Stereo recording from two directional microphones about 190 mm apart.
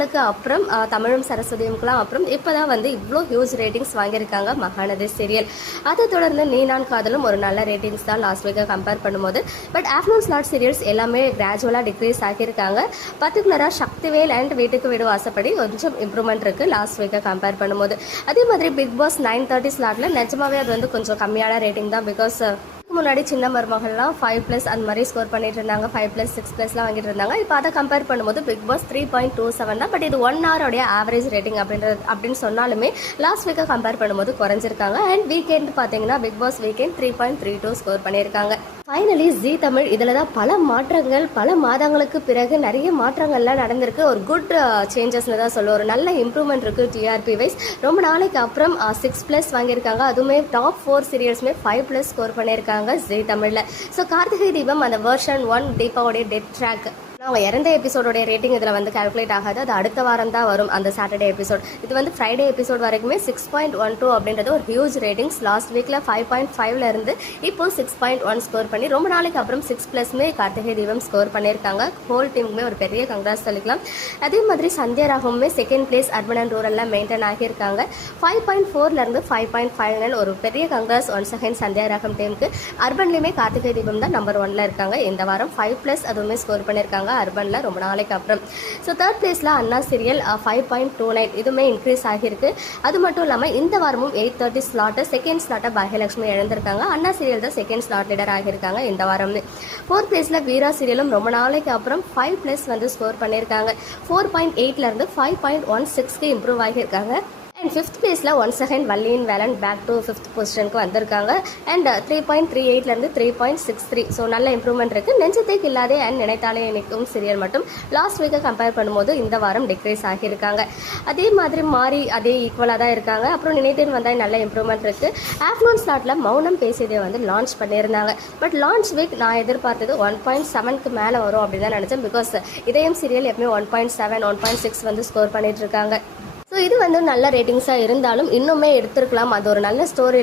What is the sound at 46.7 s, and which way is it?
A woman's voice, 20° left (ahead or behind).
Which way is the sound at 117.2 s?
15° left (ahead or behind).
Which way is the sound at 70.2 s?
15° left (ahead or behind).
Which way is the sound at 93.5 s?
20° left (ahead or behind).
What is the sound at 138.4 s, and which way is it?
A woman's voice, 15° left (ahead or behind).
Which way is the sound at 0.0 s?
15° left (ahead or behind).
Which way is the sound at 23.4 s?
15° left (ahead or behind).